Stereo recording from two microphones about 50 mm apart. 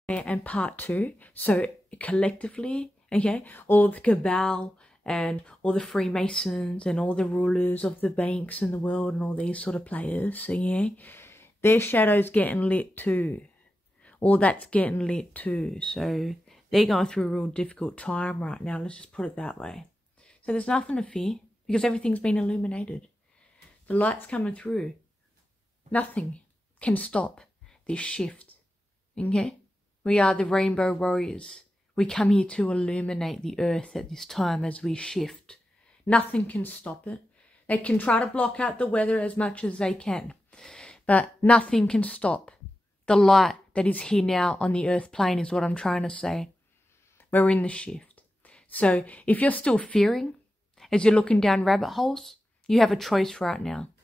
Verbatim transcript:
and part two. So collectively, okay, all the cabal and all the Freemasons and all the rulers of the banks in the world and all these sort of players, so yeah, their shadow's getting lit too. All that's getting lit too. So they're going through a real difficult time right now. Let's just put it that way. So there's nothing to fear because everything's been illuminated. The light's coming through. Nothing can stop this shift. Okay? We are the Rainbow Warriors. We come here to illuminate the earth at this time as we shift. Nothing can stop it. They can try to block out the weather as much as they can, but nothing can stop the light that is here now on the earth plane, is what I'm trying to say. We're in the shift. So if you're still fearing as you're looking down rabbit holes, you have a choice right now.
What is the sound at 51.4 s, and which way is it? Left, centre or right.
Speech, centre.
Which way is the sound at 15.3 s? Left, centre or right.
Left.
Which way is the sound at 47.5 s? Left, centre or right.
Left.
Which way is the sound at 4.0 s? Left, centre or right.
Left.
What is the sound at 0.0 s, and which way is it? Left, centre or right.
Speech, left.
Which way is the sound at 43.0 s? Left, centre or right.
Centre.